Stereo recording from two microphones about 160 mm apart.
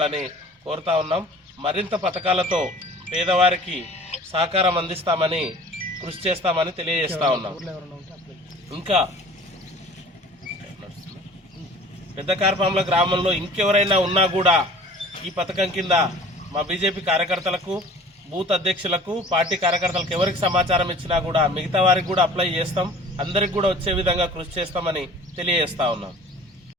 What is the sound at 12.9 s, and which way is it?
Speech, 35° right (ahead or behind).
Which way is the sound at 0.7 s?
35° right (ahead or behind).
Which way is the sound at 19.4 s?
35° right (ahead or behind).